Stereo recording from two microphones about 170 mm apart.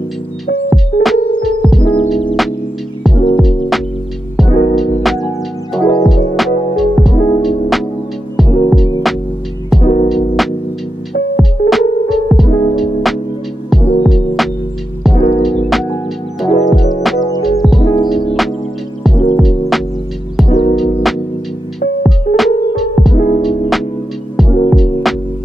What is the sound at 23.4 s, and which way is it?
Music, centre (ahead or behind).